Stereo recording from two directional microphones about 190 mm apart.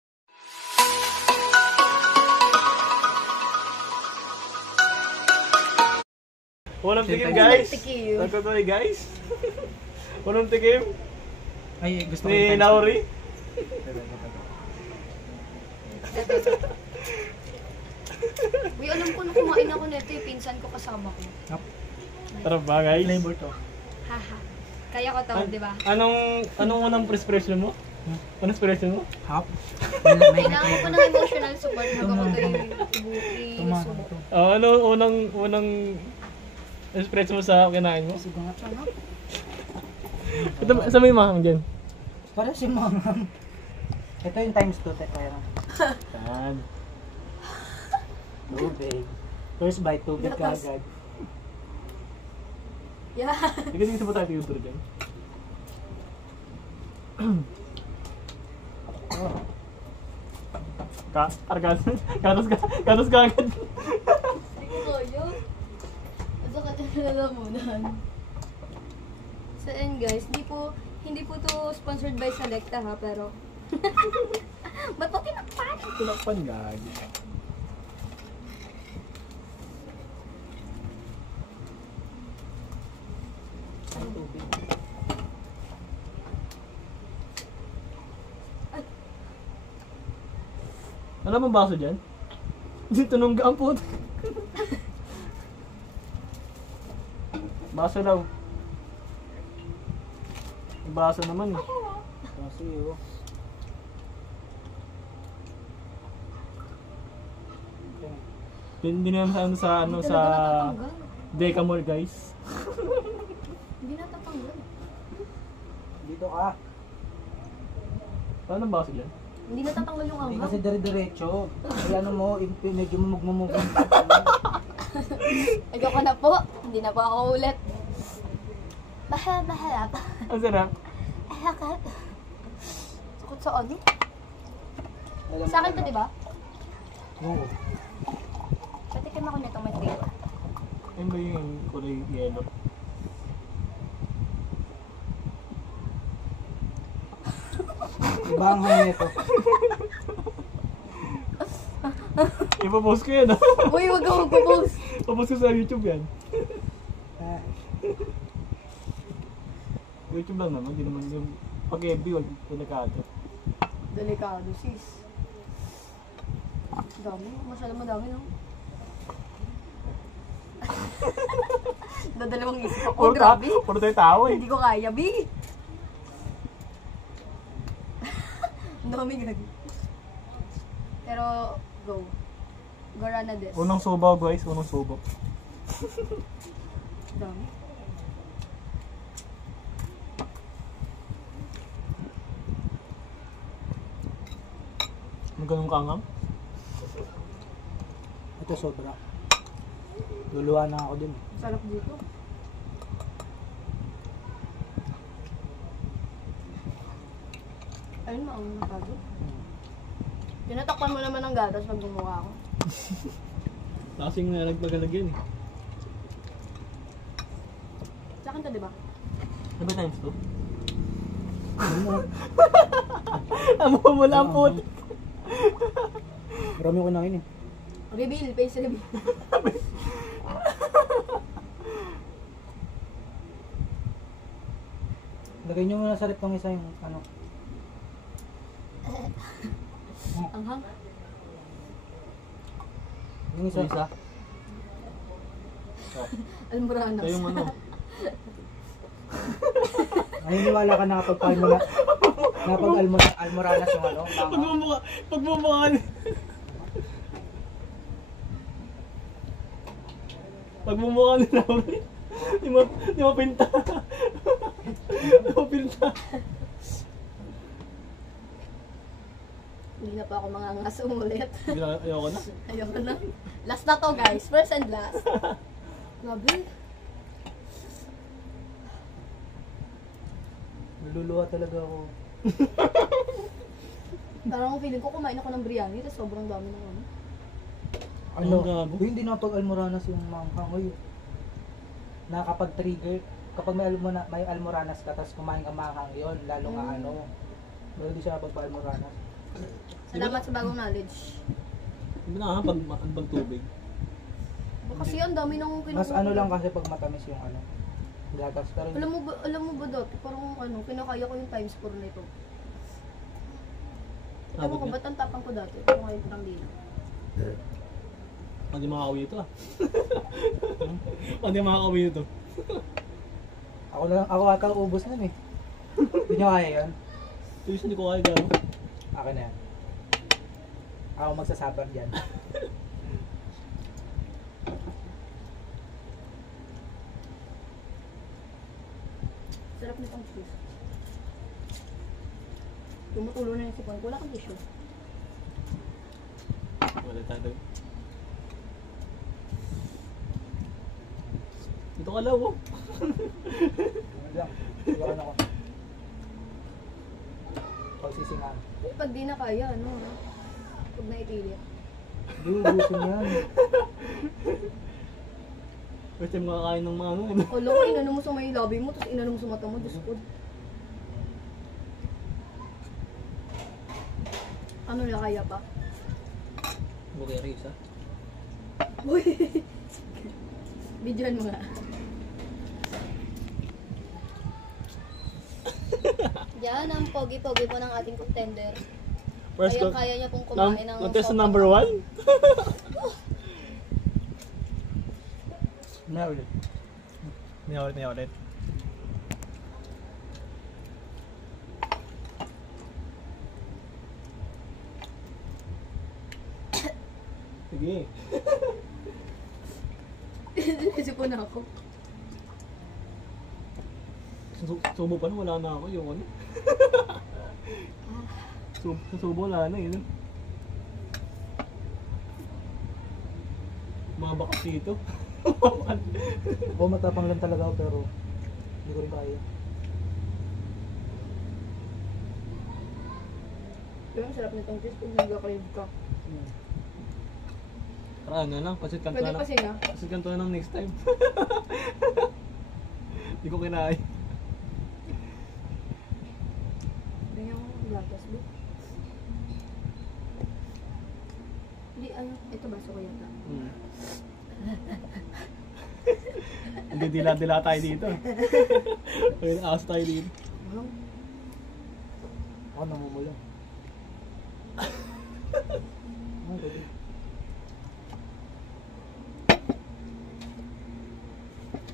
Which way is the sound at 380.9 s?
10° left (ahead or behind).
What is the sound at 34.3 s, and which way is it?
Speech, 40° right (ahead or behind).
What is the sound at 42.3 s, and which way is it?
Speech, 35° left (ahead or behind).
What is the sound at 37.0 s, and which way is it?
Speech, 35° right (ahead or behind).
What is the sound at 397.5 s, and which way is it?
Speech, centre (ahead or behind).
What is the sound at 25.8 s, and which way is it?
Speech, 15° right (ahead or behind).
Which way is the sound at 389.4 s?
30° right (ahead or behind).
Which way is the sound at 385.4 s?
35° right (ahead or behind).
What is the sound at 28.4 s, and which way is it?
Speech, 30° right (ahead or behind).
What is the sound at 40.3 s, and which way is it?
Speech, 25° right (ahead or behind).